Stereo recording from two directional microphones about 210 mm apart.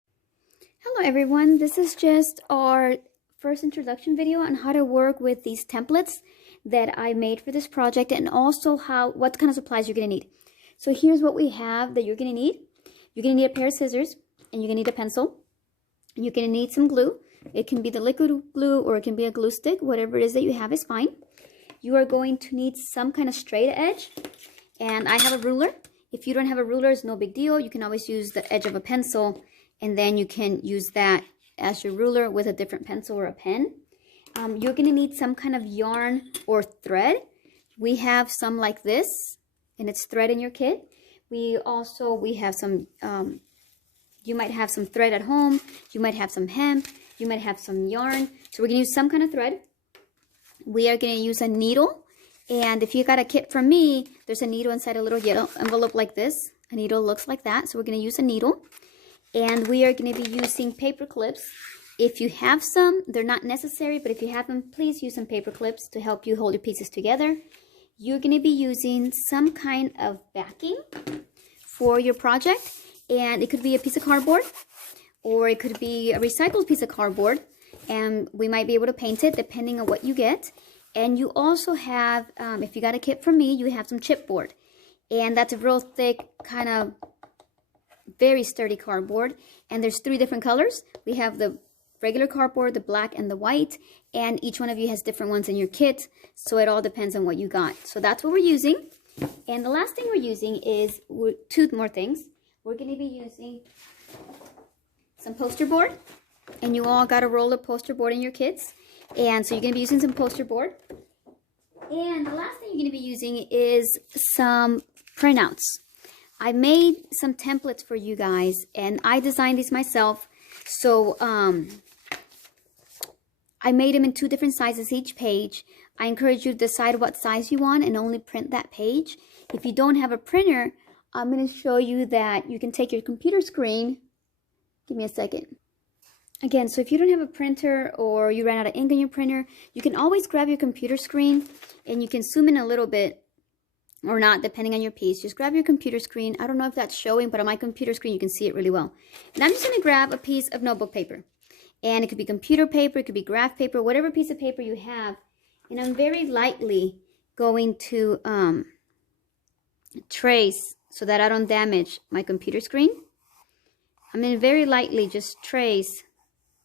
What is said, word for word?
Hello everyone, this is just our first introduction video on how to work with these templates that I made for this project, and also how what kind of supplies you're going to need. So here's what we have that you're going to need. You're going to need a pair of scissors, and you're going to need a pencil, and you're going to need some glue. It can be the liquid glue or it can be a glue stick. Whatever it is that you have is fine. You are going to need some kind of straight edge, and I have a ruler. If you don't have a ruler, it's no big deal. You can always use the edge of a pencil, and then you can use that as your ruler with a different pencil or a pen. Um, you're going to need some kind of yarn or thread. We have some like this, and it's thread in your kit. We also, we have some, um, you might have some thread at home. You might have some hemp. You might have some yarn. So we're going to use some kind of thread. We are going to use a needle. And if you got a kit from me, there's a needle inside a little yellow envelope like this. A needle looks like that. So we're going to use a needle. And we are going to be using paper clips. If you have some, they're not necessary, but if you have them, please use some paper clips to help you hold your pieces together. You're going to be using some kind of backing for your project, and it could be a piece of cardboard, or it could be a recycled piece of cardboard, and we might be able to paint it depending on what you get. And you also have, um, if you got a kit from me, you have some chipboard, and that's a real thick kind of very sturdy cardboard, and there's three different colors. We have the regular cardboard, the black, and the white, and each one of you has different ones in your kit, so it all depends on what you got. So that's what we're using. And the last thing we're using is we're, two more things. We're going to be using some poster board, and you all got a roll of poster board in your kits, and so you're going to be using some poster board. And the last thing you're going to be using is some printouts. I made some templates for you guys, and I designed these myself. So um, I made them in two different sizes each page. I encourage you to decide what size you want and only print that page. If you don't have a printer, I'm going to show you that you can take your computer screen. Give me a second. Again, so if you don't have a printer or you ran out of ink on your printer, you can always grab your computer screen and you can zoom in a little bit or not, depending on your piece. Just grab your computer screen. I don't know if that's showing, but on my computer screen, you can see it really well. And I'm just going to grab a piece of notebook paper. And it could be computer paper, it could be graph paper, whatever piece of paper you have. And I'm very lightly going to um, trace so that I don't damage my computer screen. I'm going to very lightly just trace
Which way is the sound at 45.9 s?
45° left (ahead or behind).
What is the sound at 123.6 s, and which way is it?
A woman's voice, 45° left (ahead or behind).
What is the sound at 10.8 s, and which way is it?
Speech, 25° left (ahead or behind).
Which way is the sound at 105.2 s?
40° left (ahead or behind).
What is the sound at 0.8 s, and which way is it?
Speech, 45° left (ahead or behind).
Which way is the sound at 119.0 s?
45° left (ahead or behind).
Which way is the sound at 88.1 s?
45° left (ahead or behind).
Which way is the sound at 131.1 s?
15° left (ahead or behind).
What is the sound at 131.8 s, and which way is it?
A woman's voice, 35° left (ahead or behind).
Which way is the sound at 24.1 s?
30° left (ahead or behind).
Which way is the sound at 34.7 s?
50° left (ahead or behind).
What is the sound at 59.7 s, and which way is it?
A woman's voice, 50° left (ahead or behind).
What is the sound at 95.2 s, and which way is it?
Speech, 45° left (ahead or behind).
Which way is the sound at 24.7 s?
50° left (ahead or behind).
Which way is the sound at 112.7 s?
50° left (ahead or behind).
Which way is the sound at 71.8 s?
40° left (ahead or behind).